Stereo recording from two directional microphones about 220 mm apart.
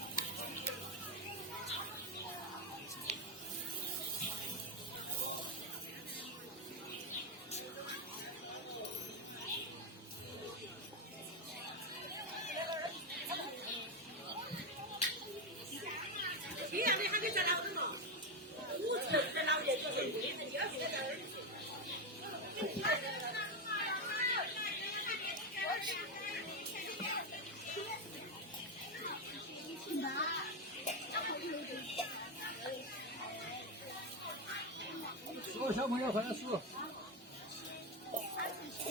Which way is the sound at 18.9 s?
50° right (ahead or behind).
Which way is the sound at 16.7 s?
40° right (ahead or behind).